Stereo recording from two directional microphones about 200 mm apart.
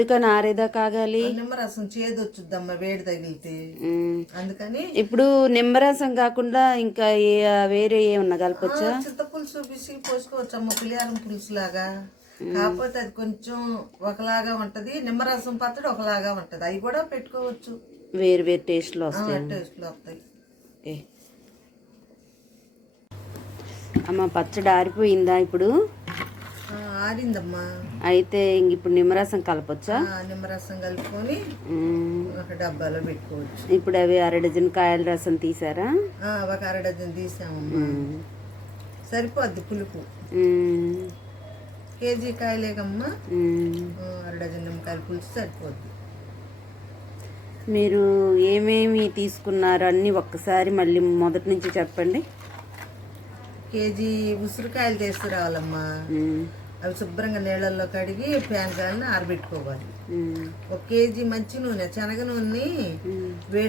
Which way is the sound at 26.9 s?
45° right (ahead or behind).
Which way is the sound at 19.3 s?
55° right (ahead or behind).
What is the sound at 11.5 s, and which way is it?
Speech, 60° right (ahead or behind).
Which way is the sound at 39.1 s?
45° right (ahead or behind).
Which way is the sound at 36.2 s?
40° right (ahead or behind).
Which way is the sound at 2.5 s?
55° right (ahead or behind).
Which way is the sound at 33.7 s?
5° right (ahead or behind).